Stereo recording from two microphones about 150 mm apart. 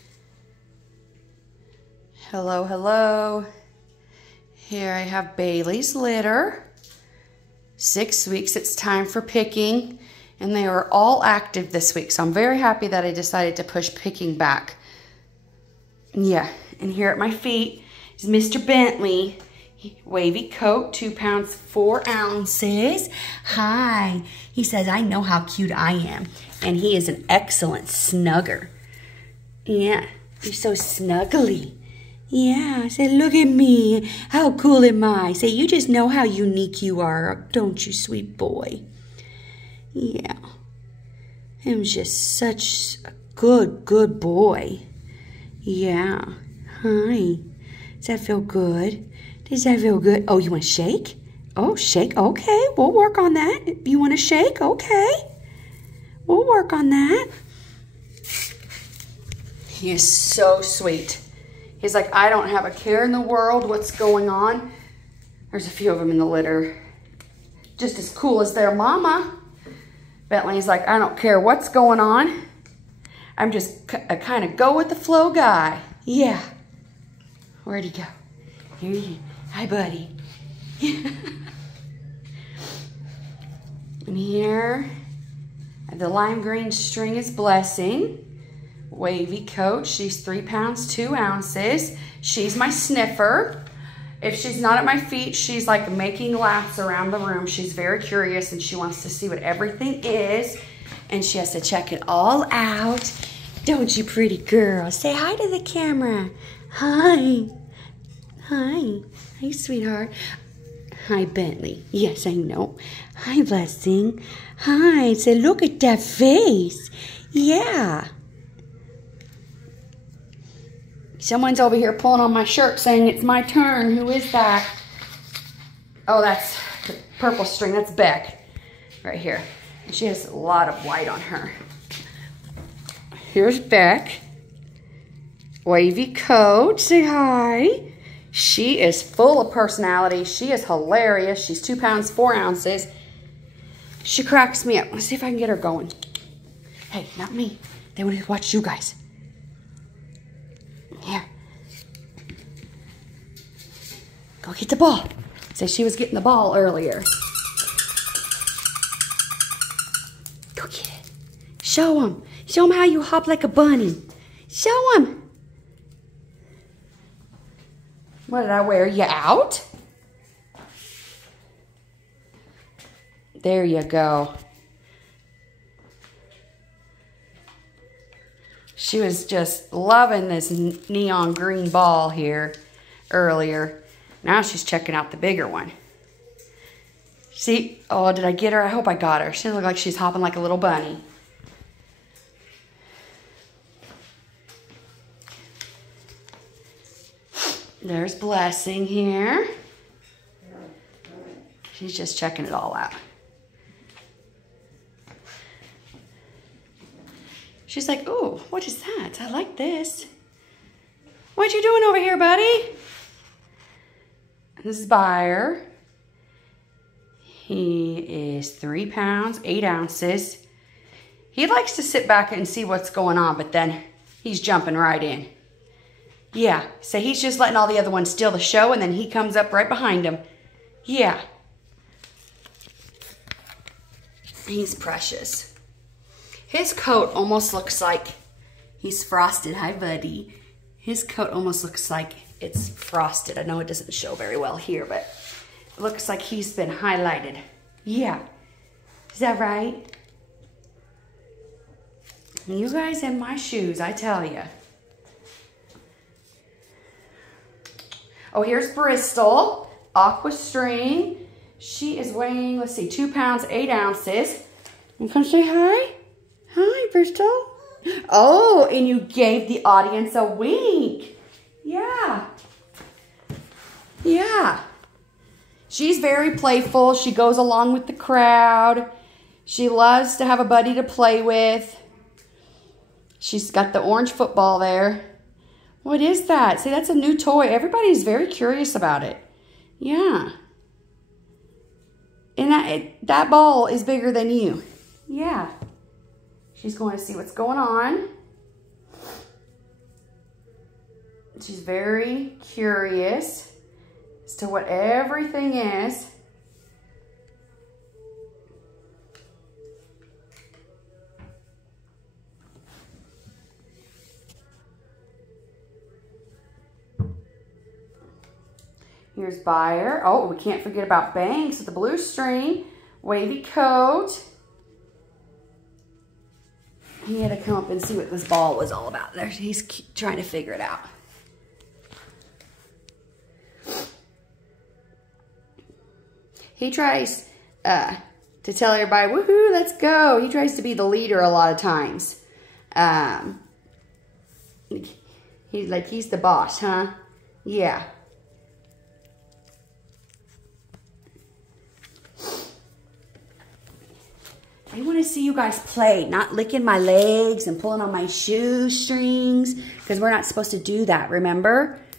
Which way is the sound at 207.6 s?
Centre (ahead or behind).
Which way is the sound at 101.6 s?
Centre (ahead or behind).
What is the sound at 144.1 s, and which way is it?
A woman's voice, 10° right (ahead or behind).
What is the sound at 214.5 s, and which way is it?
Speech, 5° right (ahead or behind).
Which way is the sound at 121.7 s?
25° left (ahead or behind).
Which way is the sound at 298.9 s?
20° left (ahead or behind).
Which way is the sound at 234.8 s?
20° left (ahead or behind).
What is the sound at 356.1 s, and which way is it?
A woman's voice, centre (ahead or behind).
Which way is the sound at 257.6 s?
Centre (ahead or behind).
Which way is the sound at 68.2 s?
25° right (ahead or behind).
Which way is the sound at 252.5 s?
5° right (ahead or behind).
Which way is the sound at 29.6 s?
10° right (ahead or behind).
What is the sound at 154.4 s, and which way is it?
A woman's voice, 5° right (ahead or behind).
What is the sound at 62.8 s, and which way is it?
Speech, 20° right (ahead or behind).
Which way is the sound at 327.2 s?
15° left (ahead or behind).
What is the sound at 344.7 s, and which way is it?
A woman's voice, 20° left (ahead or behind).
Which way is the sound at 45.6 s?
Centre (ahead or behind).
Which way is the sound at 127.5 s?
10° left (ahead or behind).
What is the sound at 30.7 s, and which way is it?
A woman's voice, 10° left (ahead or behind).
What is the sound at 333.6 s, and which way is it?
Sneeze, 15° left (ahead or behind).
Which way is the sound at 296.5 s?
15° left (ahead or behind).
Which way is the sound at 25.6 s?
5° left (ahead or behind).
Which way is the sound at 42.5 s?
5° left (ahead or behind).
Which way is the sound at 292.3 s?
Centre (ahead or behind).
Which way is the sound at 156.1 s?
40° left (ahead or behind).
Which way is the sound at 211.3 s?
Centre (ahead or behind).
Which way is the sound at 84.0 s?
5° right (ahead or behind).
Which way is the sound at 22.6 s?
5° left (ahead or behind).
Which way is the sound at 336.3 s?
15° left (ahead or behind).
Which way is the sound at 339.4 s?
15° left (ahead or behind).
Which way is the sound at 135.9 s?
5° right (ahead or behind).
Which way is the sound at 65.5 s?
10° right (ahead or behind).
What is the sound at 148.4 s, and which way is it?
A woman's voice, 5° right (ahead or behind).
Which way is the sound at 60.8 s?
10° left (ahead or behind).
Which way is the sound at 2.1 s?
Centre (ahead or behind).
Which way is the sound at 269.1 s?
Centre (ahead or behind).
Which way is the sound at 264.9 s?
35° right (ahead or behind).